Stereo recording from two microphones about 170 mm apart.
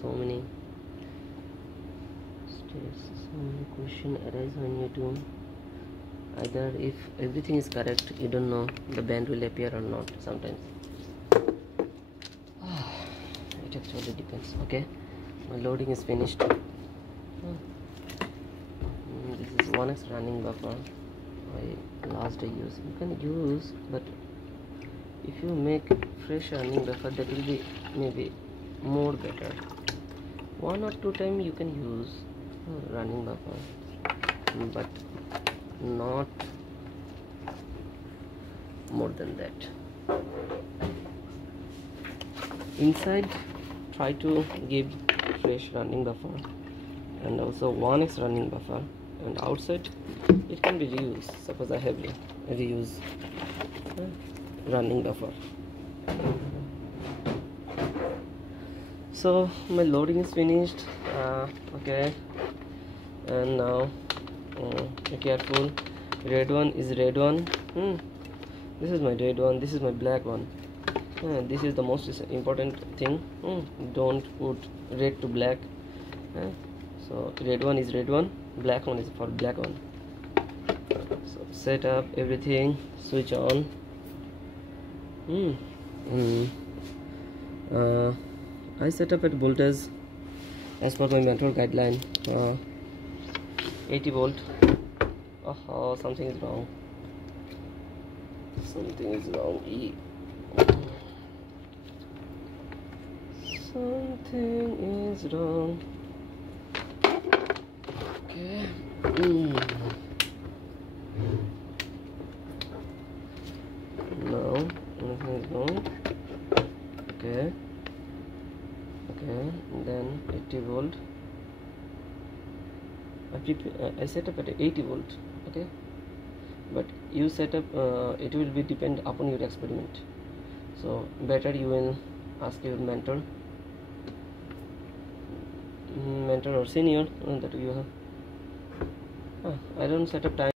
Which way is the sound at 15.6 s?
20° right (ahead or behind).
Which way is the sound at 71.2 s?
30° right (ahead or behind).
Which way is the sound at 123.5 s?
30° right (ahead or behind).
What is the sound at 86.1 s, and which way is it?
Speech, 70° right (ahead or behind).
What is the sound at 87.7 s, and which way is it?
Speech, 90° right.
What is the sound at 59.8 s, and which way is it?
Speech, 30° right (ahead or behind).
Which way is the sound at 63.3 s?
30° right (ahead or behind).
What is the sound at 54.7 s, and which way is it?
Speech, 40° right (ahead or behind).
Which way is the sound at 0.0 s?
20° right (ahead or behind).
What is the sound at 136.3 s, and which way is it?
Speech, 25° right (ahead or behind).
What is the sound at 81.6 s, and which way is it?
Speech, 30° right (ahead or behind).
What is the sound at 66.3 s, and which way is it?
Speech, 30° right (ahead or behind).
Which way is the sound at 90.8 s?
55° right (ahead or behind).